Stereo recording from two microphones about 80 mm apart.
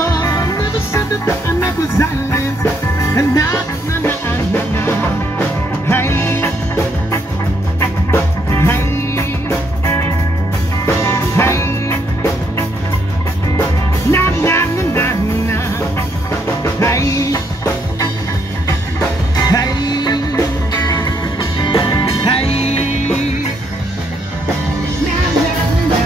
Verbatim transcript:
never said that I never silence. And now, na na na na. Hey, hey, hey. Na na na na na. Hey, hey, hey.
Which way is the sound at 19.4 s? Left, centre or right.
Left.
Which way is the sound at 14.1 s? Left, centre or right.
Left.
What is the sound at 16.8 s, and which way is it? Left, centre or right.
Music, left.